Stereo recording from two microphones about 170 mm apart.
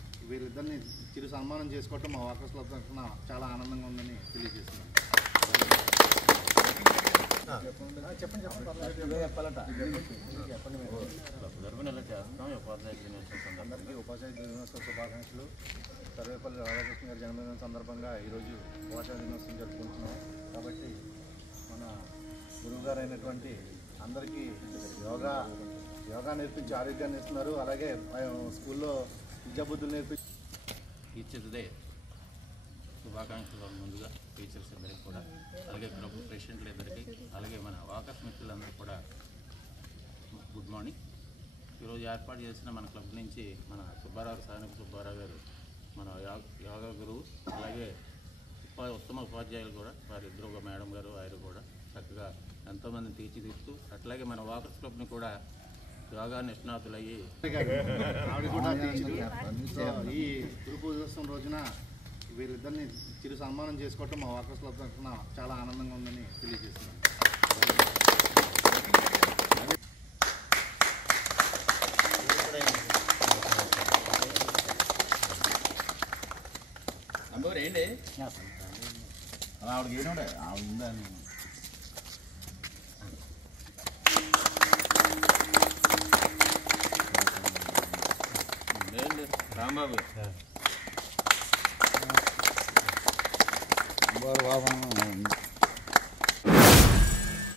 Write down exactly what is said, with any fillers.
వీరిద్దరిని చిరు సన్మానం చేసుకోవటం మా వాకర్స్ క్లబ్ తరఫున చాలా ఆనందంగా ఉందని తెలియజేస్తున్నాను. చెప్పండి నెల చేస్తాం ఉపాధ్యాయ దినోత్సవం సందర్భంగా ఉపాధ్యాయ దినోత్సవ శుభాకాంక్షలు. సర్వేపల్లి రాధాకృష్ణ గారి జన్మదినం సందర్భంగా ఈరోజు ఉపాధ్యాయ దినోత్సవం జరుపుకుంటున్నాం. కాబట్టి మన గురువు గారు అయినటువంటి అందరికీ యోగా యోగా నేర్పించి ఆరోగ్యాన్ని ఇస్తున్నారు. అలాగే స్కూల్లో విద్యాబుద్ధులు నేర్పించి టీచర్స్ డే శుభాకాంక్షలు ముందుగా టీచర్స్ అందరికీ కూడా, అలాగే క్లబ్ ప్రెసిడెంట్లు ఇద్దరికి, అలాగే మన వాకర్స్ మిత్రులందరికీ కూడా గుడ్ మార్నింగ్. ఈరోజు ఏర్పాటు చేసిన మన క్లబ్ నుంచి మన సుబ్బారావు సానిక సుబ్బారావు గారు మన యోగా గురువు, అలాగే ఉపా ఉత్తమ ఉపాధ్యాయులు కూడా వారి ఇద్దరు ఒక మేడం గారు వారు కూడా చక్కగా ఎంతోమందిని తీర్చిదిస్తూ, అట్లాగే మన వాకర్స్ క్లబ్ని కూడా యోగా నిష్ణాతులయ్యి ఆవిడ కూడా ఈ గురు పూజోత్సవం రోజున వీరిద్దరిని చిరు సన్మానం చేసుకోవటం మా వాకర్స్ క్లబ్ తరఫున చాలా ఆనందంగా ఉందని తెలియజేస్తున్నాను. ఏంటి ఆవిడకి ఏంటంటే ఆవిడ ఉందని రాంబాబు బాబు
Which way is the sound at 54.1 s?
5° left (ahead or behind).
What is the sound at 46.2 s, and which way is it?
Speech, 10° left (ahead or behind).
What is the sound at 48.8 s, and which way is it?
A man's voice, 5° left (ahead or behind).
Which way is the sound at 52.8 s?
5° left (ahead or behind).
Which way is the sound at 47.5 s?
20° right (ahead or behind).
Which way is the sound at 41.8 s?
5° left (ahead or behind).